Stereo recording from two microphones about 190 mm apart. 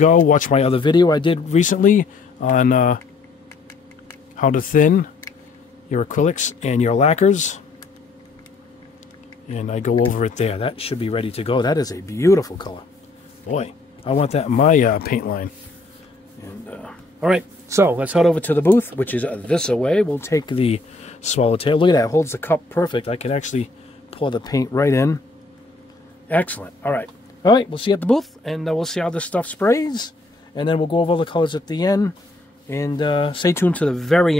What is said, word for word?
Go watch my other video I did recently on uh, how to thin your acrylics and your lacquers, and I go over it there. That should be ready to go. That is a beautiful color. Boy, I want that in my uh, paint line. And uh, all right, so let's head over to the booth, which is uh, this away. We'll take the Swallowtail. Look at that, it holds the cup perfect. I can actually pour the paint right in. Excellent. All right. All right, we'll see you at the booth, and uh, we'll see how this stuff sprays, and then we'll go over all the colors at the end, and uh, stay tuned to the very end.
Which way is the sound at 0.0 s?
40° left (ahead or behind).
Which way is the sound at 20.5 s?
30° left (ahead or behind).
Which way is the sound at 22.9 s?
30° left (ahead or behind).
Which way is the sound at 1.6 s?
40° left (ahead or behind).